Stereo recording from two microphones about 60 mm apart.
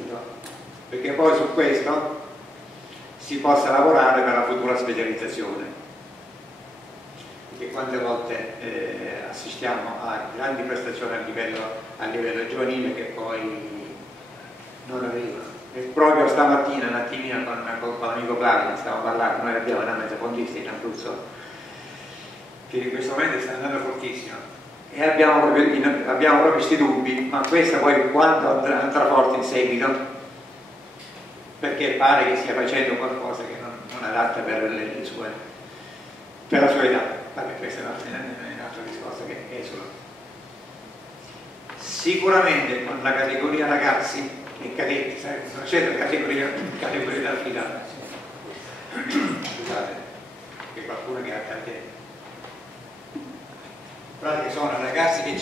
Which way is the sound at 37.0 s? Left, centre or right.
Centre.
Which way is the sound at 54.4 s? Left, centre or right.
Centre.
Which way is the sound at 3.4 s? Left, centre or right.
Centre.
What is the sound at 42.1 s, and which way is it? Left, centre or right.
A man's voice, centre.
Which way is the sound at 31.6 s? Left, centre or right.
Centre.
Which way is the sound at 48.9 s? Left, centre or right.
Centre.